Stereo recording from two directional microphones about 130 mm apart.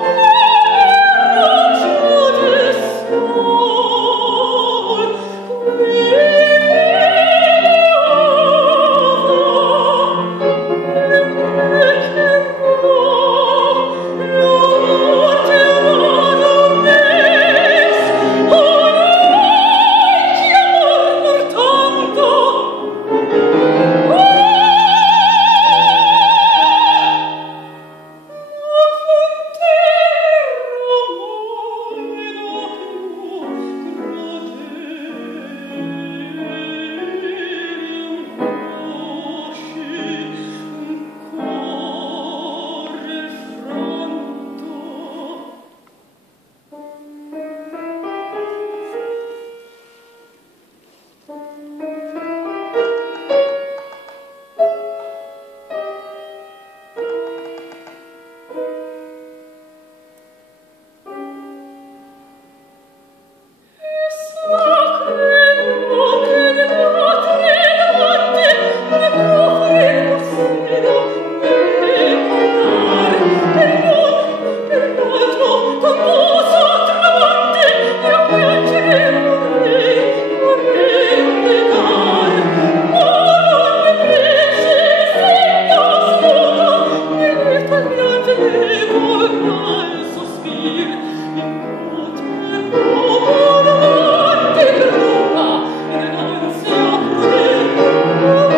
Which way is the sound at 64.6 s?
15° right (ahead or behind).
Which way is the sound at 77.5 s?
15° right (ahead or behind).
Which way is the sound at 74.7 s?
15° right (ahead or behind).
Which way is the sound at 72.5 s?
15° right (ahead or behind).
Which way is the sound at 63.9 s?
15° right (ahead or behind).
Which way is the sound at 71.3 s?
15° right (ahead or behind).